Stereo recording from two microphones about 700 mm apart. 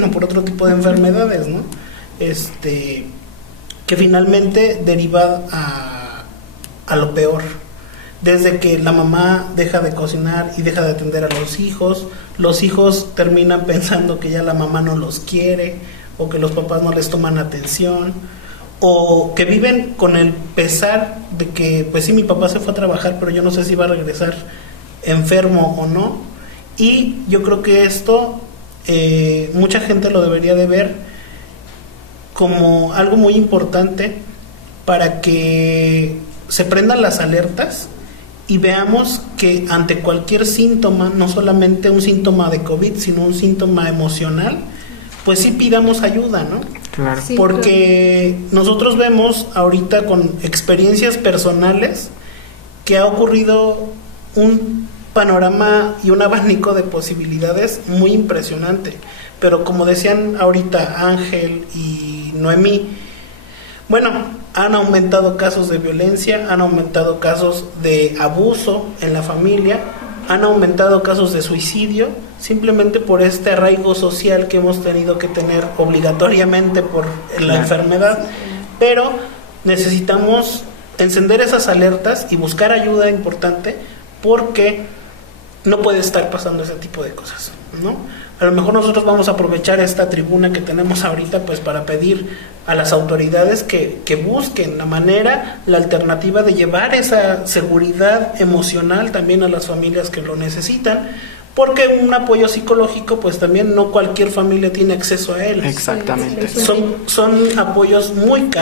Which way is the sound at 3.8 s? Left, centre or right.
Right.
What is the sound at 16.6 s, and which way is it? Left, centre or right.
A man's voice, right.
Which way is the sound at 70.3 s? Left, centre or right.
Right.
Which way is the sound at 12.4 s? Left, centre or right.
Right.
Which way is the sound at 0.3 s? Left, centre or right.
Right.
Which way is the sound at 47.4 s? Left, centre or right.
Right.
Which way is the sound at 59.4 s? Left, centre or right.
Right.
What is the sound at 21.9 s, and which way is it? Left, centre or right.
Speech, right.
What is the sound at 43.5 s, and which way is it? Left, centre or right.
Speech, right.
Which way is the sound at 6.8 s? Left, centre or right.
Right.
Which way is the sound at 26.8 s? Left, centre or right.
Right.